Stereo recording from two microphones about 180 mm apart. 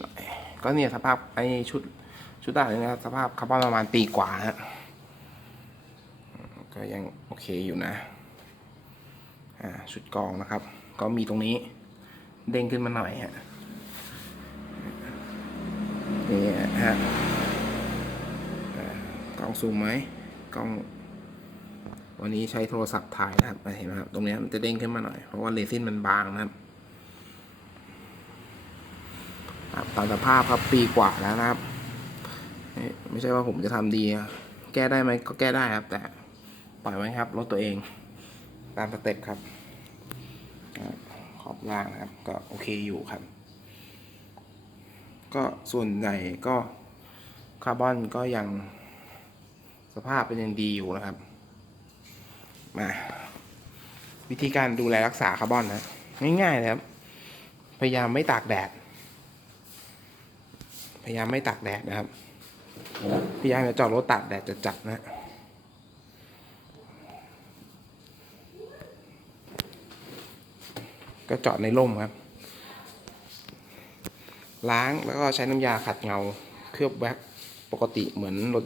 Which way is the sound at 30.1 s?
15° left (ahead or behind).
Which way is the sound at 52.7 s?
5° left (ahead or behind).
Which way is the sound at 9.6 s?
Centre (ahead or behind).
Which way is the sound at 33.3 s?
5° left (ahead or behind).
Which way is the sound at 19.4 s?
15° left (ahead or behind).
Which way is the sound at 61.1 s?
Centre (ahead or behind).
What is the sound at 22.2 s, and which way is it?
Speech, 15° left (ahead or behind).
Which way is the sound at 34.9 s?
15° left (ahead or behind).